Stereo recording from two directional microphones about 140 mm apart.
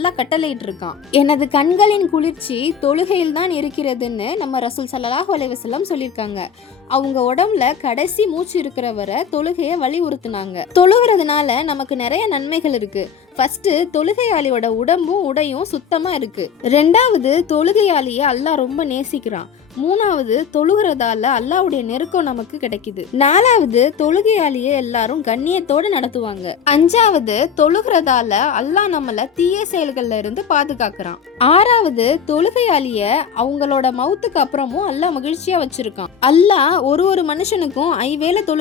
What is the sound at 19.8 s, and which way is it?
A woman's voice, 55° left (ahead or behind).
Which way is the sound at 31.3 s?
45° left (ahead or behind).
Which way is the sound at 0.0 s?
40° left (ahead or behind).